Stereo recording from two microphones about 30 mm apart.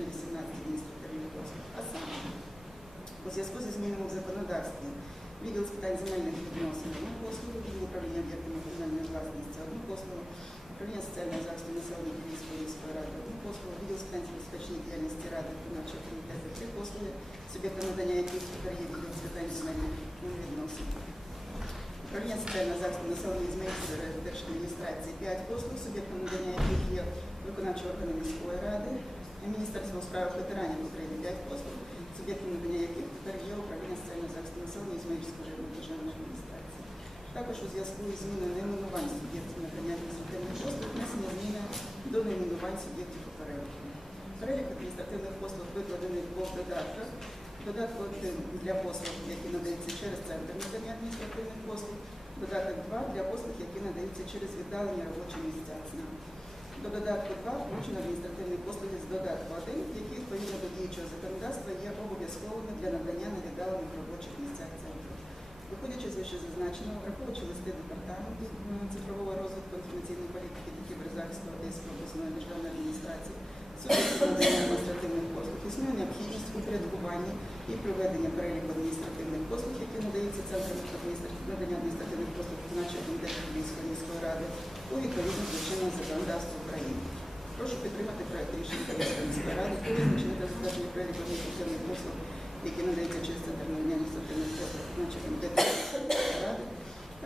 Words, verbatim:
восемнадцать инструкторів послуг. А саме, у зв'язку зі змінами в законодавстві відділ з питань земельних відносин одну послугу, відділ управління об'єктами комунальної власності одну послугу, управління соціального захисту населення Київської міської ради одну послугу, відділ з питань забезпечення діяльності ради виконавчого комітету три послуги, суб'єктом надання яких є відділ з питань земельних відносин. Управління соціального захисту населення Ізмаїльської держадміністрації п'ять послуг, суб'єктом надання яких є виконавчого органу міської ради, Міністерство у справах ветеранів України п'ять послуг, суб'єктом надання яких тепер є управління соціального захисту населення Ізмаїльської державної адміністрації. Також у зв'язку із зміною найменувань суб'єктів надання адміністративних послуг внесення зміни до найменувань суб'єктів попередньо. Перелік адміністративних послуг викладений в двох додатках. Додаток один для послуг, які надаються через центр надання адміністративних послуг, додаток два для послуг, які надаються через віддалені робочі місця. До додатку два включено адміністративні послуги з додатку один, які відповідно до діючого законодавства є обов'язковими для надання на віддалених робочих місцях центру. Виходячи з вищезазначеного, враховуючи листи департаменту цифрового розвитку інформаційної політики та кіберзахисту Одеської обласної державної адміністрації, суб'єктів надання адміністративних послуг, існує необхідність упорядкування і проведення переліку адміністративних послуг, які надаються центром надання адміністративних послуг виконавчого комітету Київської міської ради у відповідність до чинного законодавства України. Прошу підтримати проект рішення Київської міської ради про визначення та затвердження переліку адміністративних послуг, які надаються через центр надання адміністративних послуг виконавчого комітету Київської міської ради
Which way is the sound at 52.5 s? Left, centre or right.
Centre.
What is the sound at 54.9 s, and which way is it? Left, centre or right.
Speech, centre.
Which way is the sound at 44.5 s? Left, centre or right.
Centre.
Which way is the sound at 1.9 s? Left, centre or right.
Centre.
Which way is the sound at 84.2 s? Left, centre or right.
Centre.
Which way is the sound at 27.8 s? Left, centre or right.
Centre.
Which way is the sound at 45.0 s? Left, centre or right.
Centre.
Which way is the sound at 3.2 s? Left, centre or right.
Centre.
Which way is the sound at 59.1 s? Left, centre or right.
Centre.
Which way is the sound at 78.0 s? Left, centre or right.
Centre.